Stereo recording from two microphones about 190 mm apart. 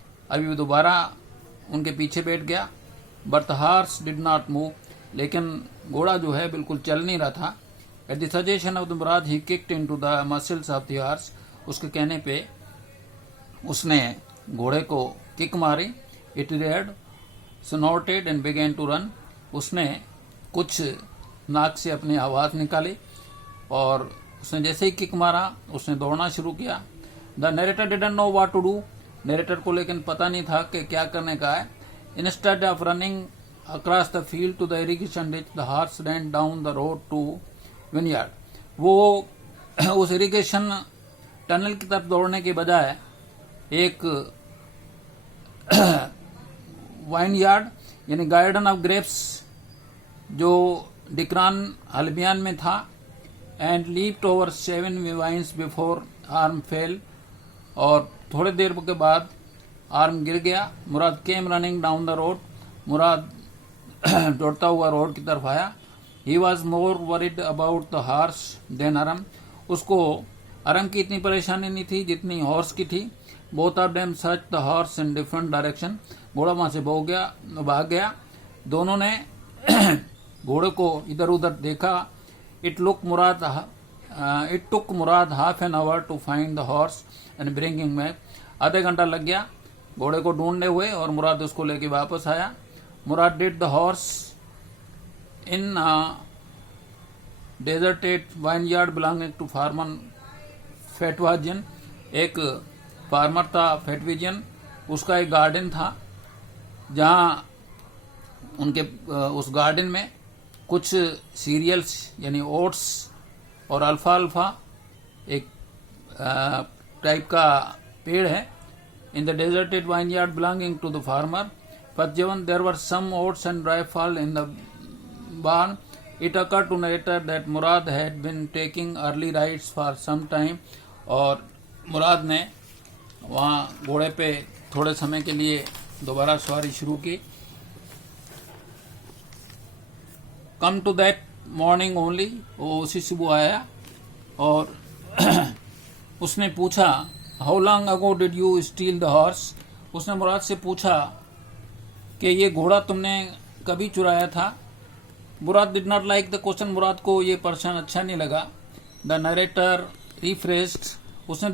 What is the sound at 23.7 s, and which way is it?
Speech, 20° right (ahead or behind).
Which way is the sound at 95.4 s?
20° right (ahead or behind).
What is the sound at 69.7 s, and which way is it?
Speech, 25° right (ahead or behind).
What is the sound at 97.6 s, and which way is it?
A man's voice, 25° right (ahead or behind).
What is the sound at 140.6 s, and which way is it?
Speech, 35° right (ahead or behind).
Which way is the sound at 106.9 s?
25° right (ahead or behind).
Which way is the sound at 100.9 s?
20° right (ahead or behind).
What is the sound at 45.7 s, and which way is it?
Throat clearing, 20° right (ahead or behind).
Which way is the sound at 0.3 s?
20° right (ahead or behind).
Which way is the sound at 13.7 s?
20° right (ahead or behind).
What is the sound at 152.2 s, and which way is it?
Speech, 30° right (ahead or behind).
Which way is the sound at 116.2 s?
20° right (ahead or behind).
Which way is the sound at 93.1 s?
20° right (ahead or behind).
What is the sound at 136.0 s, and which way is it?
A man's voice, 40° right (ahead or behind).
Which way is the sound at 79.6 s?
20° right (ahead or behind).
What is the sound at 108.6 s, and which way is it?
A man's voice, 20° right (ahead or behind).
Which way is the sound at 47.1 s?
20° right (ahead or behind).